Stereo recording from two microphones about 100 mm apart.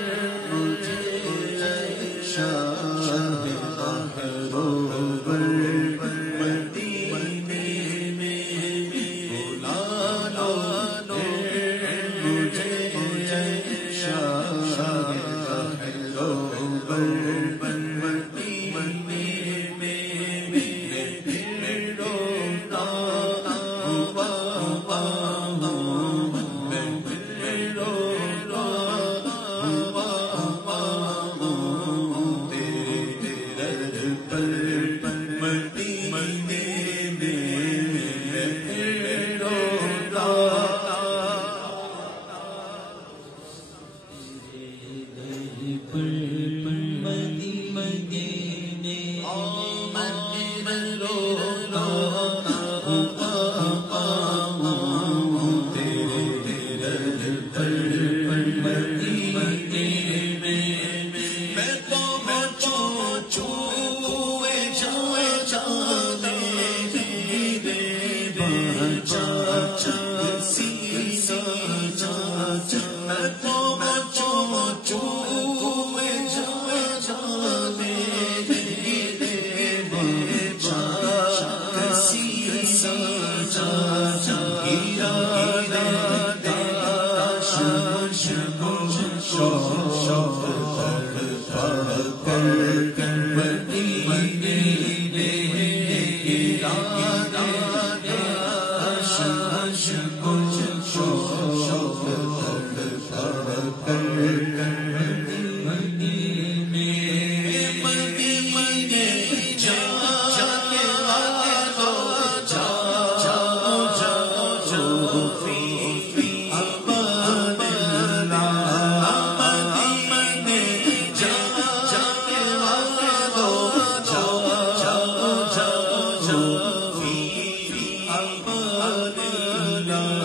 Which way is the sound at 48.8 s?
15° left (ahead or behind).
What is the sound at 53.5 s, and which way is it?
Mantra, 15° left (ahead or behind).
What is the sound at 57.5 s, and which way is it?
Mantra, 15° left (ahead or behind).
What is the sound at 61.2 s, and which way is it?
Music, 15° left (ahead or behind).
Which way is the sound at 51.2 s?
15° left (ahead or behind).